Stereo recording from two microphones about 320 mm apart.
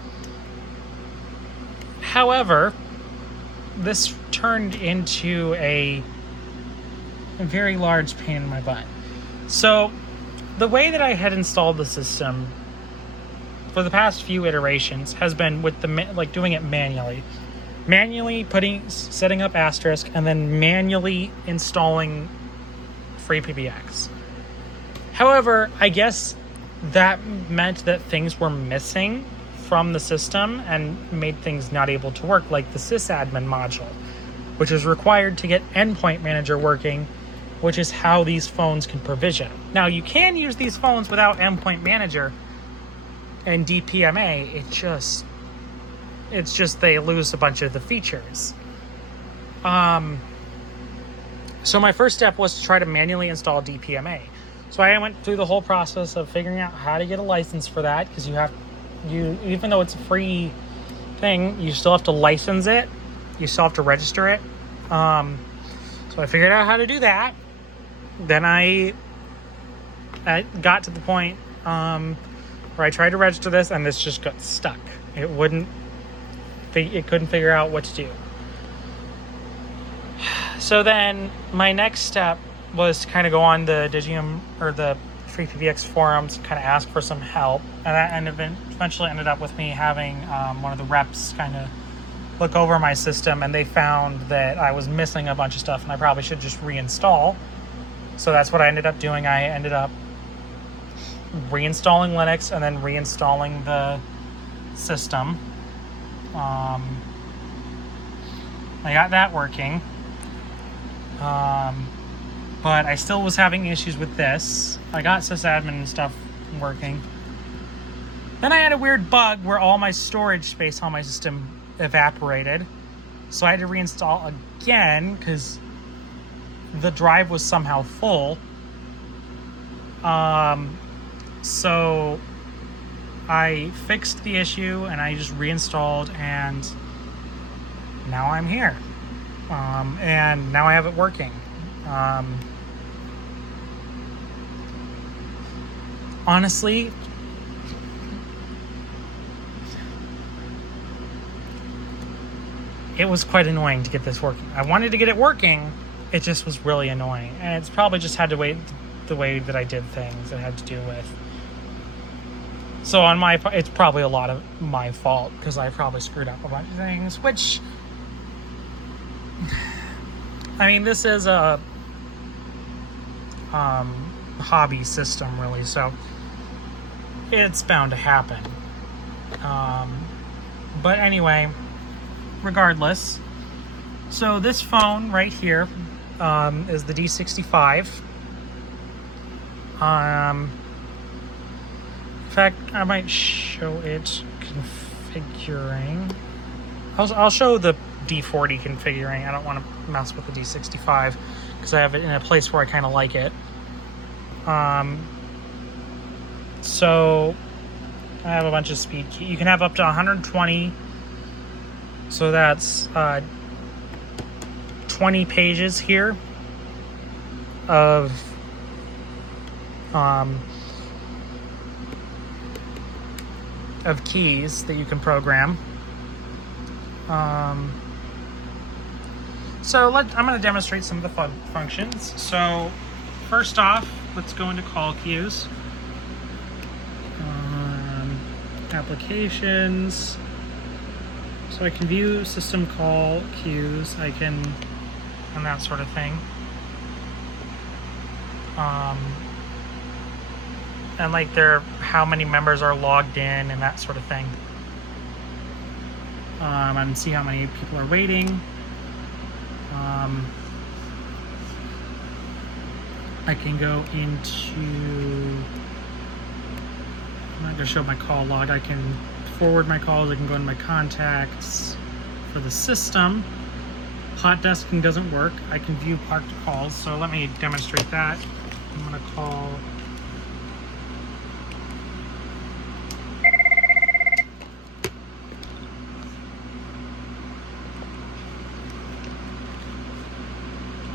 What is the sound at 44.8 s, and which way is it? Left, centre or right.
Speech, centre.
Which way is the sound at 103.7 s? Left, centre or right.
Centre.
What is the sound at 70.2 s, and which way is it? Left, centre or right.
Speech, centre.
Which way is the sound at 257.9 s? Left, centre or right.
Right.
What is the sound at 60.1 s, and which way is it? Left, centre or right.
Speech, centre.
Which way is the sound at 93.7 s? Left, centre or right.
Right.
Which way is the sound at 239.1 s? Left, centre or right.
Centre.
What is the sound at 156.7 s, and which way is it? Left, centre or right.
Speech, centre.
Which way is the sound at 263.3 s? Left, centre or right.
Right.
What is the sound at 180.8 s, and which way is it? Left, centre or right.
A man's voice, right.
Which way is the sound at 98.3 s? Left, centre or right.
Right.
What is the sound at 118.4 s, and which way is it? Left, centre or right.
Speech, centre.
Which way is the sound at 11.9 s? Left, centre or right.
Right.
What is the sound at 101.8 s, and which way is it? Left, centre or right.
Speech, centre.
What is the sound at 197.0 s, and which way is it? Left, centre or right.
Speech, centre.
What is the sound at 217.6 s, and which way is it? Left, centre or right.
Speech, centre.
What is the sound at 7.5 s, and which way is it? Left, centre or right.
Speech, centre.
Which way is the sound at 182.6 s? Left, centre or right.
Centre.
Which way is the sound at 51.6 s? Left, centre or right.
Centre.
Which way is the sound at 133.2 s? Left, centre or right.
Centre.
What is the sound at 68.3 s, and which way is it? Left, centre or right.
Speech, centre.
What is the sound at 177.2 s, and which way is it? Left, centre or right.
Speech, right.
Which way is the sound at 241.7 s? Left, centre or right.
Centre.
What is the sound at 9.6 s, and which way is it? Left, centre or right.
Speech, centre.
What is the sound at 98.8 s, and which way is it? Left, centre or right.
Speech, centre.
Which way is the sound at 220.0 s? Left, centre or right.
Centre.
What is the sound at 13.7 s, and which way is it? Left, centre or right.
Speech, centre.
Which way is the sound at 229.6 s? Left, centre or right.
Centre.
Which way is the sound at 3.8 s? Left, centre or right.
Centre.